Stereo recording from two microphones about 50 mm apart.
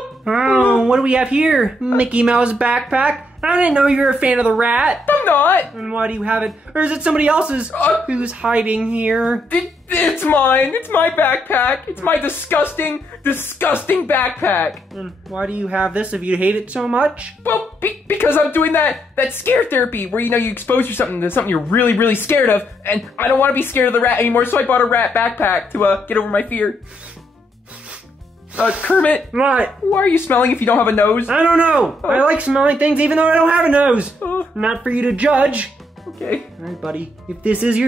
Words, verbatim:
Oh, what do we have here? Mickey Mouse backpack? I didn't know you were a fan of the rat. I'm not. And why do you have it? Or is it somebody else's? Uh, Who's hiding here? It, it's mine. It's my backpack. It's my disgusting, disgusting backpack. And why do you have this if you hate it so much? Well, be because I'm doing that, that scare therapy where, you know, you expose yourself to something you're really, really scared of. And I don't want to be scared of the rat anymore, so I bought a rat backpack to uh, get over my fear. Uh, Kermit? What? Why are you smelling if you don't have a nose? I don't know. Oh. I like smelling things even though I don't have a nose. Oh. Not for you to judge. Okay. Alright, buddy. If this is your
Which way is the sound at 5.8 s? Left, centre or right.
Centre.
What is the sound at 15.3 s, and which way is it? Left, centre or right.
Speech, centre.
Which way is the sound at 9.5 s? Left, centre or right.
Left.